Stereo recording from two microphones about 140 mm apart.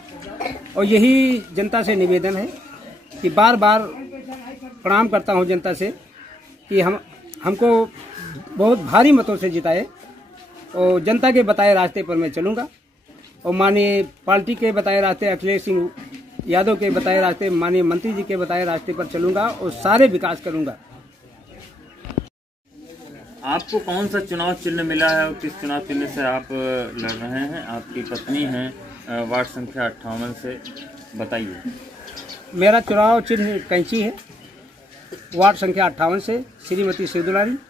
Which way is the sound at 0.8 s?
10° right (ahead or behind).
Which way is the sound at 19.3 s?
10° right (ahead or behind).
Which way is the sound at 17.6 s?
10° right (ahead or behind).